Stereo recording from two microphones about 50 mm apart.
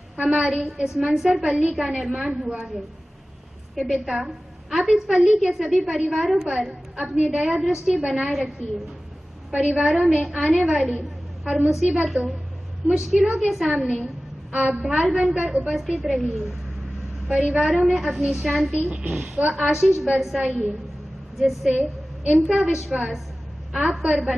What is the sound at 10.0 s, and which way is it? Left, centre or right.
A woman's voice, centre.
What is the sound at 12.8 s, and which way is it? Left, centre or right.
A woman's voice, right.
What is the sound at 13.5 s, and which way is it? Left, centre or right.
A woman's voice, centre.